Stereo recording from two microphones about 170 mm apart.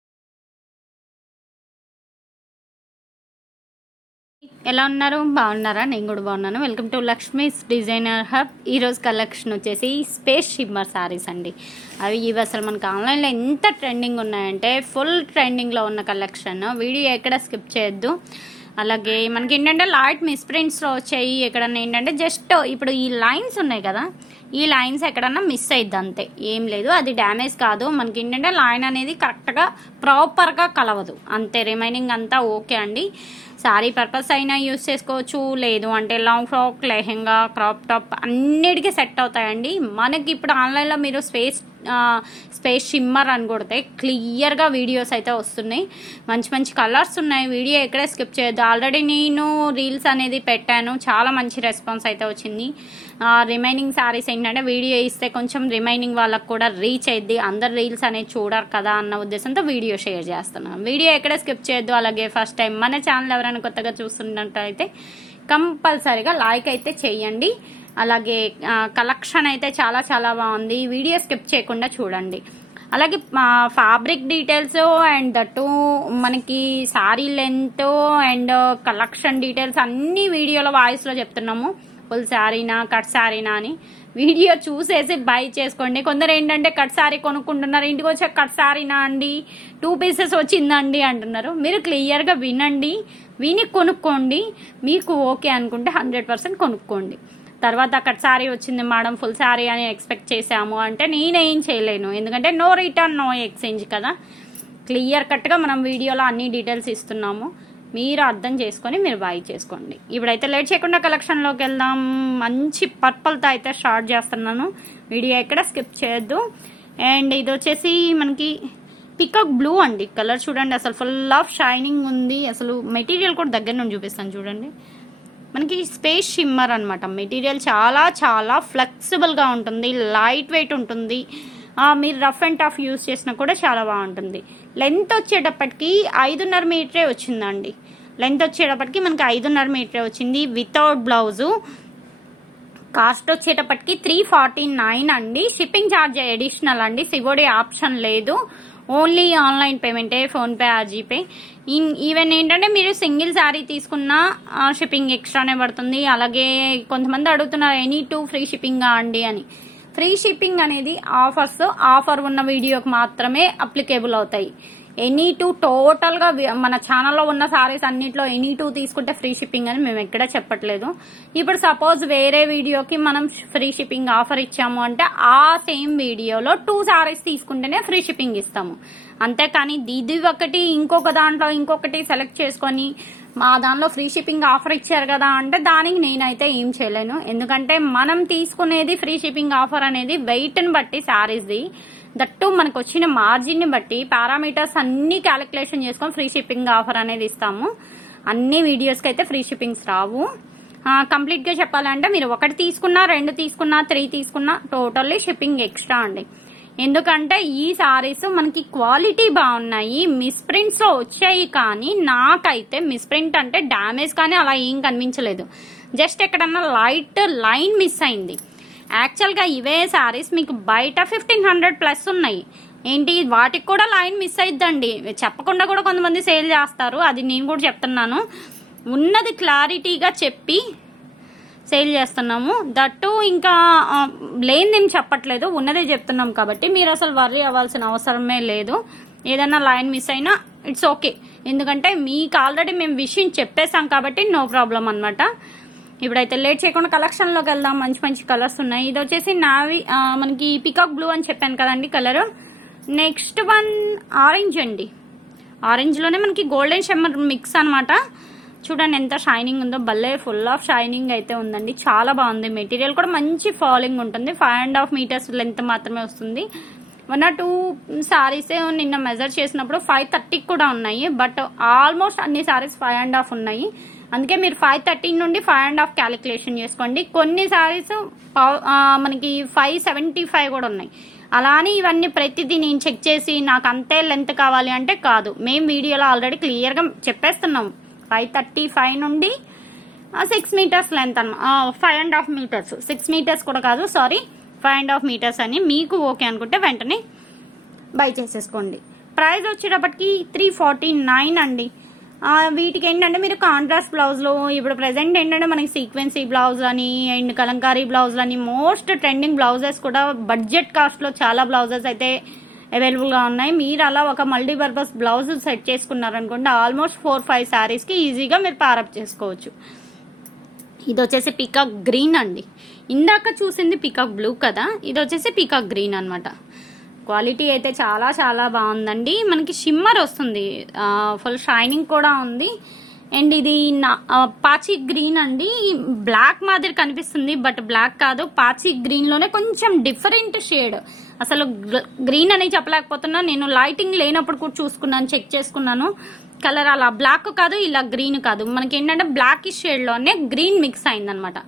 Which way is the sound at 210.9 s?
10° right (ahead or behind).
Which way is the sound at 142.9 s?
15° right (ahead or behind).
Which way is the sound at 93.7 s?
10° right (ahead or behind).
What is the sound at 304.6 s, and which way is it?
A woman's voice, 10° right (ahead or behind).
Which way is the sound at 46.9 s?
Centre (ahead or behind).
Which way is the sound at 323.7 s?
5° left (ahead or behind).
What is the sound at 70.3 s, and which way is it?
A woman's voice, 10° right (ahead or behind).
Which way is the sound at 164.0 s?
10° right (ahead or behind).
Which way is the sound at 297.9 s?
20° right (ahead or behind).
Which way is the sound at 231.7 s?
5° right (ahead or behind).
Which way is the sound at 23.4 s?
Centre (ahead or behind).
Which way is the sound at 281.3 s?
10° right (ahead or behind).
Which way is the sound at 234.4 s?
5° right (ahead or behind).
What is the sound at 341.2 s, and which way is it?
A woman's voice, 10° right (ahead or behind).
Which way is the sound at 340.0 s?
25° right (ahead or behind).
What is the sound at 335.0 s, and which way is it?
A woman's voice, 15° right (ahead or behind).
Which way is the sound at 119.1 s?
15° left (ahead or behind).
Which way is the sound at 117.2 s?
10° right (ahead or behind).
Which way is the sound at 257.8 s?
Centre (ahead or behind).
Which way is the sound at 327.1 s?
15° right (ahead or behind).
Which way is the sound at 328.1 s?
15° right (ahead or behind).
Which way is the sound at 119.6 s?
5° right (ahead or behind).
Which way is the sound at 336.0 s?
10° right (ahead or behind).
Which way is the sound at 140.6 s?
5° left (ahead or behind).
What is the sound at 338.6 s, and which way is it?
A woman's voice, 20° left (ahead or behind).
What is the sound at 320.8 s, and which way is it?
A woman's voice, 20° left (ahead or behind).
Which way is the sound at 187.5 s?
10° right (ahead or behind).